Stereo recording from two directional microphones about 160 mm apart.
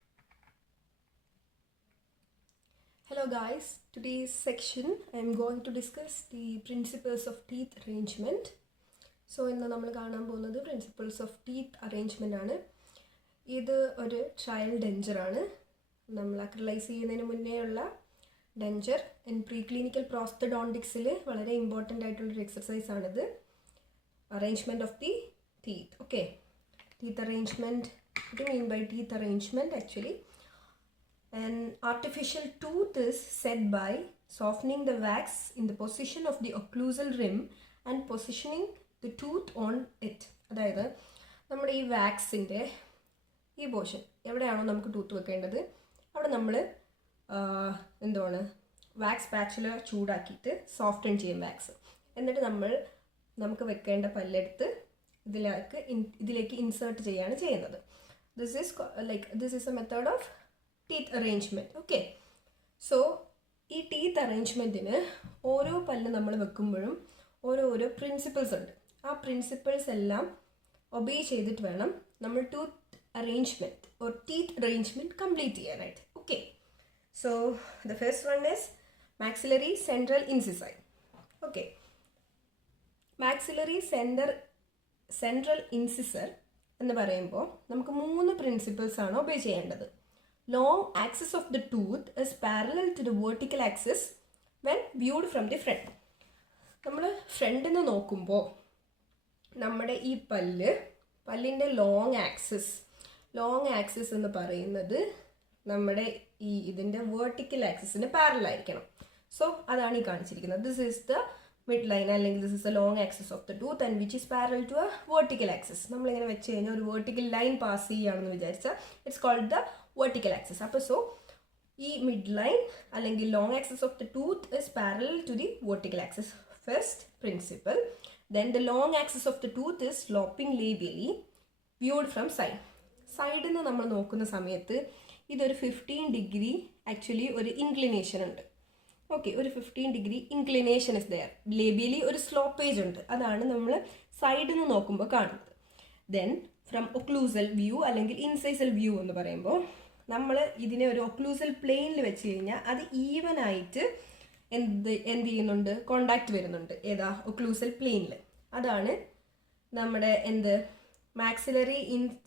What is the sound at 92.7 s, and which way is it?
Speech, 35° right (ahead or behind).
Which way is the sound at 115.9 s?
25° right (ahead or behind).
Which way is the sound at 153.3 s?
55° right (ahead or behind).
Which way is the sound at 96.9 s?
30° right (ahead or behind).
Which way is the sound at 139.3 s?
40° right (ahead or behind).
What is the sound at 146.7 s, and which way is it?
A woman's voice, 45° right (ahead or behind).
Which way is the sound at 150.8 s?
50° right (ahead or behind).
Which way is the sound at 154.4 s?
35° right (ahead or behind).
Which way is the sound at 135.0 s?
40° right (ahead or behind).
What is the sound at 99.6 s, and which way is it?
Speech, 30° right (ahead or behind).